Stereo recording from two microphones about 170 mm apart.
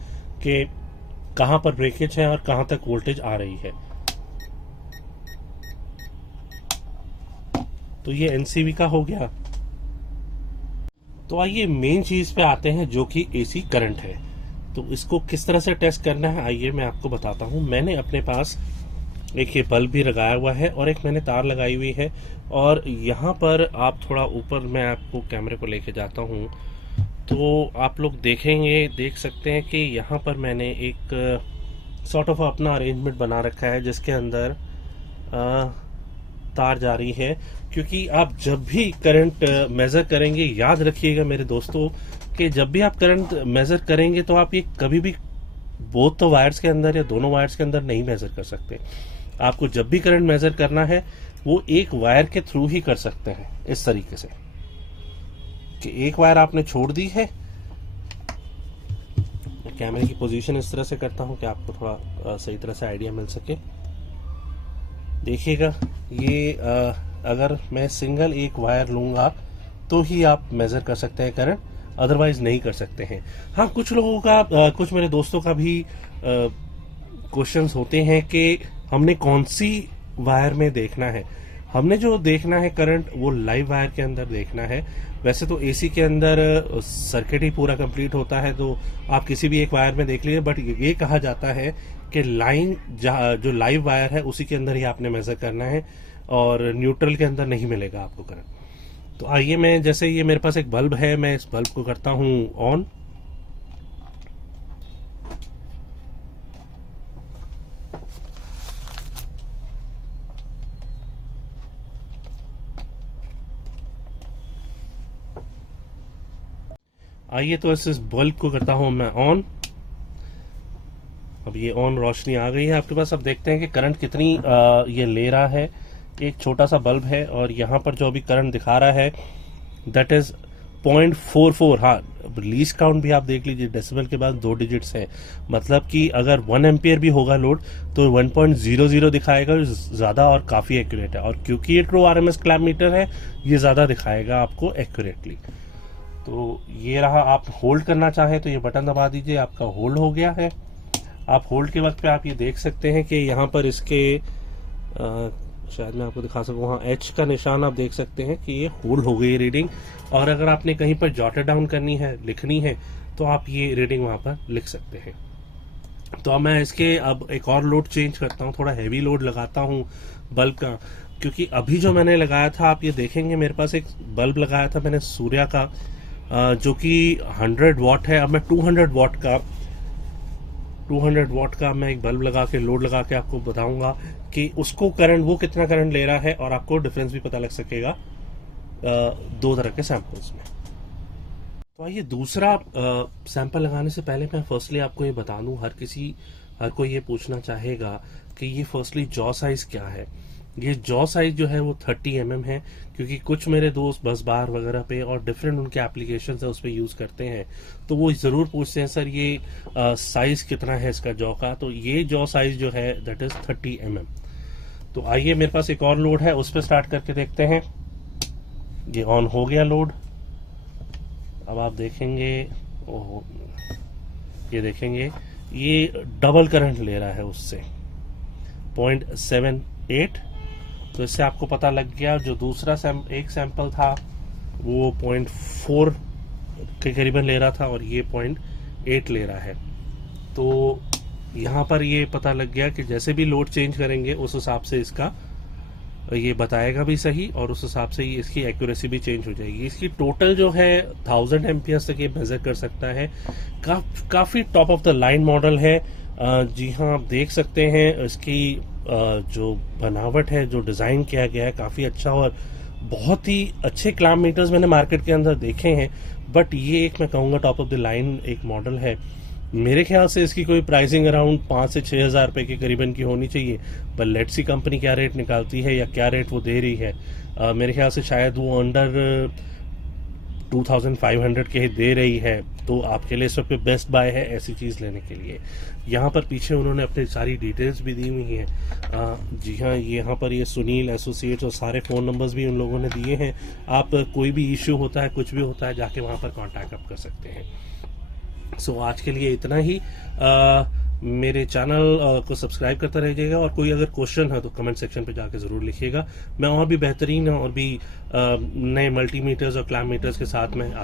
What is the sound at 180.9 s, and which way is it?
Speech, 50° left (ahead or behind).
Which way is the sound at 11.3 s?
40° left (ahead or behind).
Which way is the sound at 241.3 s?
60° left (ahead or behind).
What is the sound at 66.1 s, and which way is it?
Speech, 60° left (ahead or behind).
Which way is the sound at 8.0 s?
50° left (ahead or behind).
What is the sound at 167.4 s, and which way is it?
Speech, 65° left (ahead or behind).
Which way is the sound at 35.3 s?
40° left (ahead or behind).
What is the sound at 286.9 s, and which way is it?
Speech, 65° left (ahead or behind).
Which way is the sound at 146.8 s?
55° left (ahead or behind).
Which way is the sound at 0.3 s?
45° left (ahead or behind).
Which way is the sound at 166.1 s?
60° left (ahead or behind).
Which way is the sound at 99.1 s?
65° left (ahead or behind).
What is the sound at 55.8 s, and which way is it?
Speech, 60° left (ahead or behind).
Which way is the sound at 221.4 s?
55° left (ahead or behind).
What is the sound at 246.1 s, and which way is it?
Speech, 65° left (ahead or behind).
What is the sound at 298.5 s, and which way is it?
Speech, 65° left (ahead or behind).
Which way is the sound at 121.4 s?
50° left (ahead or behind).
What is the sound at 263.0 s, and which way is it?
Speech, 50° left (ahead or behind).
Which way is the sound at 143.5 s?
55° left (ahead or behind).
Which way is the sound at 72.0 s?
65° left (ahead or behind).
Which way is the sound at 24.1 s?
40° left (ahead or behind).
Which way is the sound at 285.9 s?
60° left (ahead or behind).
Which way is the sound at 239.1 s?
65° left (ahead or behind).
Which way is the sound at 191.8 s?
55° left (ahead or behind).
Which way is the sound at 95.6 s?
50° left (ahead or behind).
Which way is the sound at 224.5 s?
60° left (ahead or behind).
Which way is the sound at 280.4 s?
55° left (ahead or behind).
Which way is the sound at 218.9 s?
55° left (ahead or behind).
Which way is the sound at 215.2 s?
65° left (ahead or behind).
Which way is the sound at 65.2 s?
45° left (ahead or behind).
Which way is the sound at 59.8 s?
45° left (ahead or behind).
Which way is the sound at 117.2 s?
60° left (ahead or behind).